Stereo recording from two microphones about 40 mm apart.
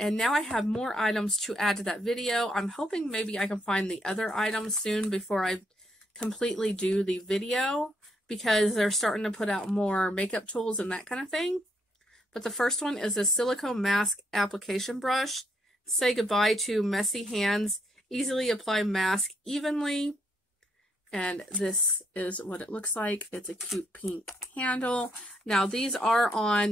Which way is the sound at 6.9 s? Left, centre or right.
Centre.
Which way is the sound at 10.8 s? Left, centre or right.
Centre.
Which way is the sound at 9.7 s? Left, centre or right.
Left.